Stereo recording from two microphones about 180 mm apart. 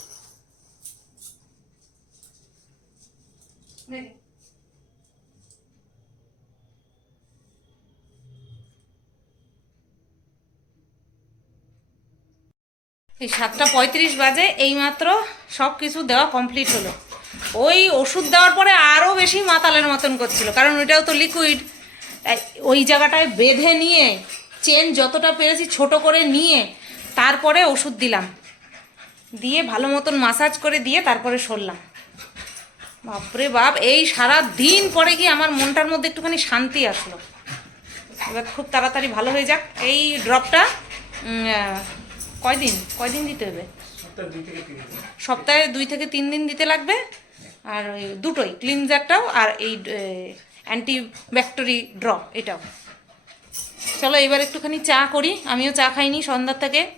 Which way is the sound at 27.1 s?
Centre (ahead or behind).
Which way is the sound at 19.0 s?
Centre (ahead or behind).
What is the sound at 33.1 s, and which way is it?
A woman's voice, centre (ahead or behind).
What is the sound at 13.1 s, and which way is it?
Speech, centre (ahead or behind).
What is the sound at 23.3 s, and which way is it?
A woman's voice, 25° left (ahead or behind).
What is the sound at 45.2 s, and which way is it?
A woman's voice, centre (ahead or behind).